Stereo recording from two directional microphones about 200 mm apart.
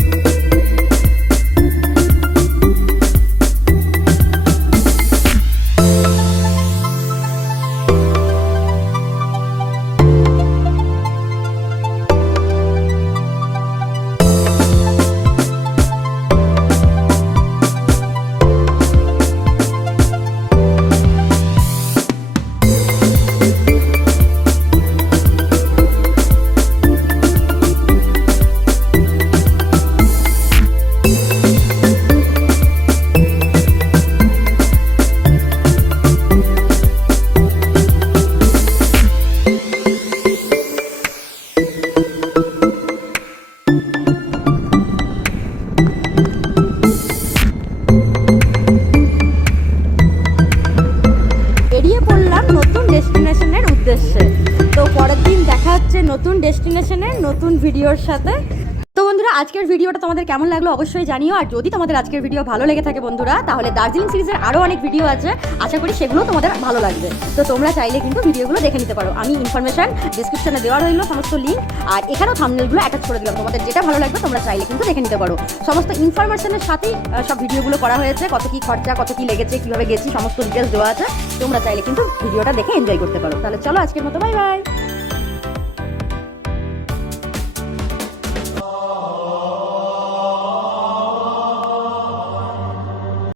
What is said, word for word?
নতুন ডেস্টিনেশনে নতুন ভিডিওর সাথে। তো বন্ধুরা আজকের ভিডিওটা তোমাদের কেমন লাগলো অবশ্যই জানিও। আর যদি তোমাদের আজকের ভিডিও ভালো লেগে থাকে বন্ধুরা, তাহলে দার্জিলিং সিরিজের আরও অনেক ভিডিও আছে, আশা করি সেগুলো তোমাদের ভালো লাগবে। তো তোমরা চাইলে কিন্তু ভিডিওগুলো দেখে নিতে পারো। আমি ইনফরমেশন ডিসক্রিপশনে দেওয়া রইলো সমস্ত লিঙ্ক, আর এখানেও থাম্বনেলগুলো অ্যাটাচ করে দিলাম। তোমাদের যেটা ভালো লাগবে তোমরা চাইলে কিন্তু দেখে নিতে পারো। সমস্ত ইনফরমেশনের সাথেই সব ভিডিওগুলো করা হয়েছে, কত কী খরচা, কত কী লেগেছে, কীভাবে গেছি, সমস্ত ডিটেলস দেওয়া আছে। তোমরা চাইলে কিন্তু ভিডিওটা দেখে এনজয় করতে পারো। তাহলে চলো আজকের মতো বাই বাই।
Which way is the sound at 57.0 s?
15° right (ahead or behind).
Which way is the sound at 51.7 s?
20° right (ahead or behind).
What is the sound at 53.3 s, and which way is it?
Music, 10° right (ahead or behind).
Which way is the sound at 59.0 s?
Centre (ahead or behind).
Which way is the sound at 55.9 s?
15° right (ahead or behind).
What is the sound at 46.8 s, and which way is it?
Music, centre (ahead or behind).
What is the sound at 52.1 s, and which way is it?
Music, centre (ahead or behind).